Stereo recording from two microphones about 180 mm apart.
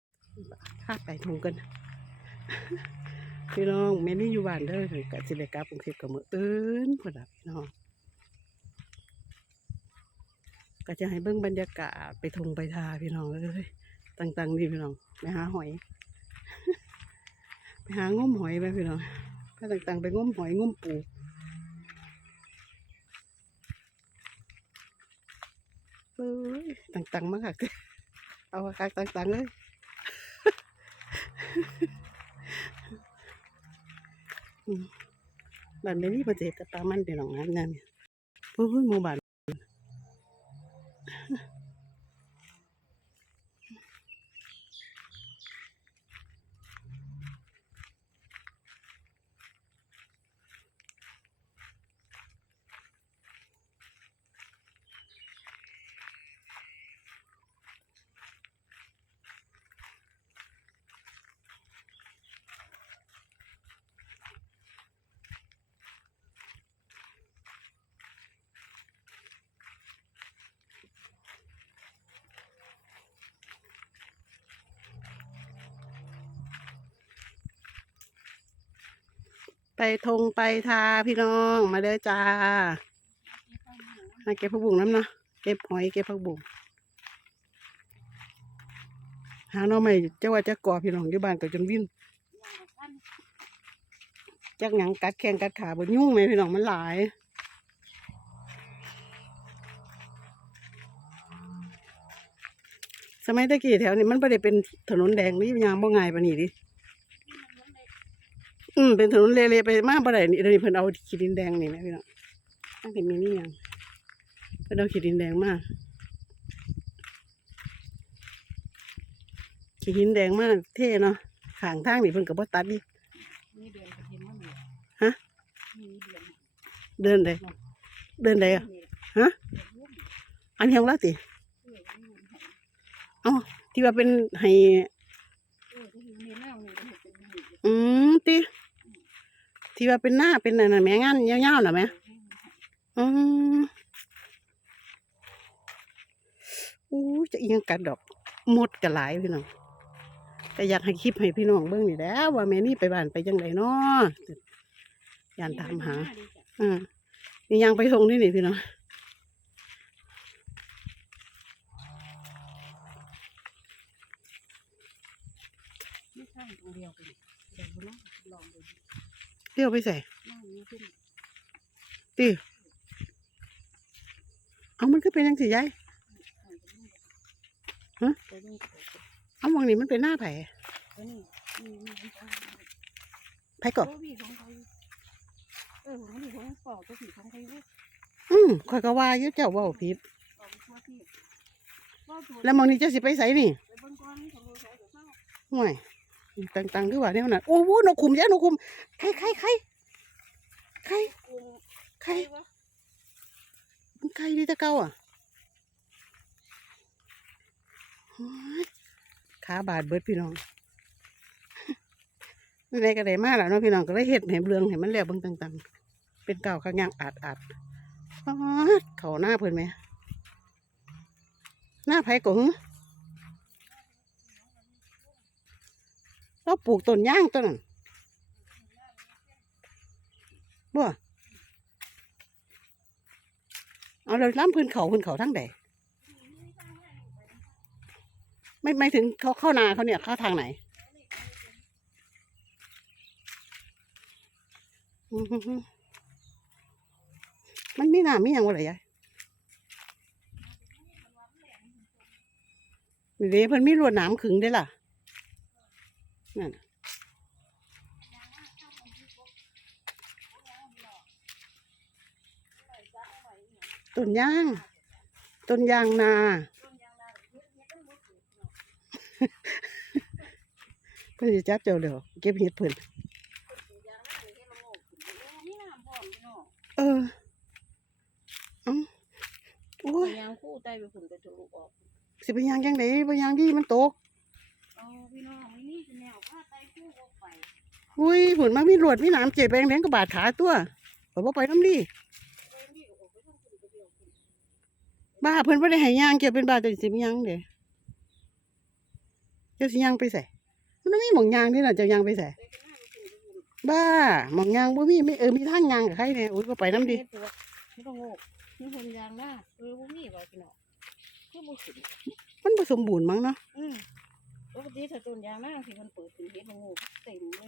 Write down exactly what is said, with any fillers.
ถ้าไก่ถุงกันพี่น้องแม่นี่อยู่บ้านเด้อถึงกับสิได้กลับกรุงเทพกับมื้ออื่นพุ่นน่ะพี่น้องก็จะให้เบิ่งบรรยากาศไปทงไปทาพี่น้องเลยต่างๆนี่พี่น้องไปหาหอยไปหางมหอยไปพี่น้องไปต่างๆไปงมหอยงมปูเอ้ยต่างๆมากค่ะเอาคักต่างๆเลยบ้านไม่มีประเทศแต่ปลามันพี่น้องนะนั่นเพื่อนหมู่บ้านไปทงไปทาพี่น้องมาเด้อจ้ามาเก็บผักบุ้งน้ำเนาะเก็บหอยเก็บผักบุ้งหาหน่อไม้เจ้าว่าจะก่อพี่น้องอยู่บ้านก็จนวิ่งจักหยังกัดแข้งกัดขาบนยุ่งไหมพี่น้องมันหลายสมัยตะกี้แถวนี้มันไม่ได้เป็นถนนแดงนี่ยางบ่ง่ายปะนี่ดิอืมเป็นถนนเละๆไปมากบ่ได้นี่เดี๋ยวนี้เพิ่นเอาขีดินแดงนี่นะพี่น้องตั้งแต่มีนี่ยังเพิ่นเอาขีดินแดงมากขีดินแดงมากเท่เนาะข้างทางนี่เพิ่นก็บ่ตัดดิฮะเดินได้เดินได้อ่ะฮะอันนี้ของเราติอ๋อที่ว่าเป็นให้อืมติที่ว่าเป็นหน้าเป็นอะไรแม่งานยาวๆหน่อยไหมอืมอู้จะอีกยังกัดดอกหมดกระหลายพี่น้องก็อยากให้คลิปให้พี่น้องเบิ่งนี่แล้วว่าแม่นี่ไปบ้านไปจังไดเนาะยานถามหาอืมนี่ยังไปทงนี่นี่พี่น้องไม่ใช่ตรงเดียวกันเดี๋ยวลองดูเดี๋ยวไปใส่ ตีเอามันก็เป็นยังสิยายฮะเอามองนี่มันเป็นหน้าไผ่ไผ่ก่อนอืมข่อยก็ว่าเยอะเจ้าว่าผิดแล้วมองนี่เจ้าสิไปใส่นี่ห่วยต่างๆด้วยว่าเนี่ยนะโอ้โหนกขุมยะนกขุมใครใครใครใครใครมันใครดีตะเกาอ่ะขาบาดเบิดพี่น้องในกระไดมาแล้วเนาะพี่น้องก็เลยเห็ดเห็นเรืองเห็นมันแล้วบางต่างๆเป็นเก่าข้างย่างอาดอาดเขาหน้าเพื่อนไหมหน้าไผ่กงเราปลูกต้นย่างต้นนั้นบ่เอาเราล้ำพื้นเขาพื้นเขาทั้งใดไม่ไม่ถึงเขาเข้านาเขาเนี่ยเข้าทางไหนมันมีน้ำมีอย่างวะไรยายเดี๋ยวเพิ่นมีรวดน้ำขึงได้ล่ะนั่นต้นยางต้นยางนาเพิ่นจะจับเจ้าเดี๋ยวเก็บเห็ดเพิ่นเอออ๋อโอ้ยยางคู่ใต้ไปผุนไปถูกออกสิไปยางยังไหนไปยางที่มันโตเอาพี่น้องนี่คือแนวผ้าใต้คู่ออกไปอุ้ยผุนมามีหลวดมีหนามเจ็บแรงแรงก็บาดขาตัวบอกว่าไปน้ำดีบ้าเพิ่นไม่ได้ให้ยางเกี่ยวเป็นบ้าจะสิบยางเด้จะสิยางไปใส่มันไม่หมองยางที่น่ะจะยางไปใส่บ้าหมองยางบ่มีไม่เออมีทางยางกับใครเนี่ยอุ้ยก็ไปน้ำดีไม่ต้องโง่มีคนยางนะเออบ่มีว่าพี่น้องคือบ่ขึ้นมันผสมบูรณ์มั้งเนาะอืมปกติถ้าต้นยางนะสิมันเปิดขึ้นเฮ็ดบ่โง่เต็มเลย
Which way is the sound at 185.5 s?
45° right (ahead or behind).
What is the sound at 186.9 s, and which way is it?
Speech, 5° right (ahead or behind).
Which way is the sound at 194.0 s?
25° right (ahead or behind).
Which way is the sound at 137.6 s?
Centre (ahead or behind).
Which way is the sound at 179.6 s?
Centre (ahead or behind).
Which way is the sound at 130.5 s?
10° right (ahead or behind).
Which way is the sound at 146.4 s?
15° left (ahead or behind).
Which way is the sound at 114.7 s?
Centre (ahead or behind).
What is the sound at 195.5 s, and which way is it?
Speech, 25° right (ahead or behind).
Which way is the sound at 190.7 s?
30° right (ahead or behind).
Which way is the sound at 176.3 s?
40° left (ahead or behind).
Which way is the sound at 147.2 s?
15° left (ahead or behind).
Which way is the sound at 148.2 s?
10° left (ahead or behind).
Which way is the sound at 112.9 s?
5° right (ahead or behind).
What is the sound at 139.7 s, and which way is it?
Speech, centre (ahead or behind).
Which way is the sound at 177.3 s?
30° left (ahead or behind).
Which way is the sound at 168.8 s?
25° left (ahead or behind).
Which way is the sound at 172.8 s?
35° left (ahead or behind).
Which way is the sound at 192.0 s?
20° right (ahead or behind).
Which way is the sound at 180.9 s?
25° left (ahead or behind).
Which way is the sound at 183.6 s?
20° right (ahead or behind).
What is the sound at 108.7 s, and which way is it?
Speech, 10° left (ahead or behind).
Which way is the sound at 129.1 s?
15° left (ahead or behind).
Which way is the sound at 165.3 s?
35° left (ahead or behind).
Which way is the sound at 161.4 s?
40° left (ahead or behind).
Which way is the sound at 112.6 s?
Centre (ahead or behind).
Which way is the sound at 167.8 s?
30° left (ahead or behind).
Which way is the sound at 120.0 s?
5° right (ahead or behind).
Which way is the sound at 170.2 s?
25° left (ahead or behind).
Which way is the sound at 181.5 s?
Centre (ahead or behind).